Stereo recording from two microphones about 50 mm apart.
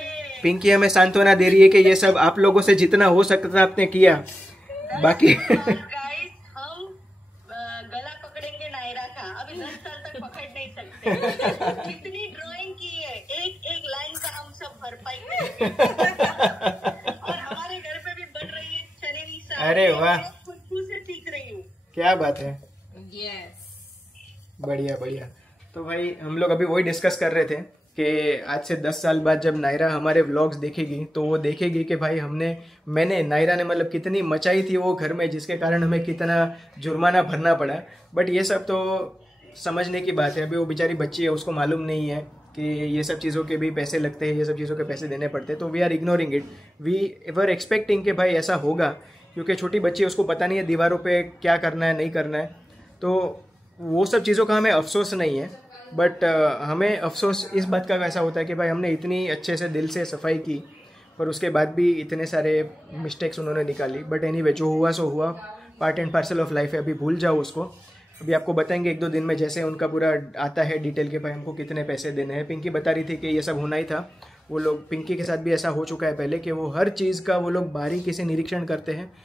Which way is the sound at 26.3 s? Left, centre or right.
Centre.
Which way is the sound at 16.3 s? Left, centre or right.
Centre.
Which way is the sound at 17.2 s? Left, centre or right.
Centre.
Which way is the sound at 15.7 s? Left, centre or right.
Centre.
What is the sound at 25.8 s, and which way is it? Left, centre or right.
Speech, left.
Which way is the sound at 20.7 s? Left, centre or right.
Left.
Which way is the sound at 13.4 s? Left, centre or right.
Left.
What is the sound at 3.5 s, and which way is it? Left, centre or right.
Speech, left.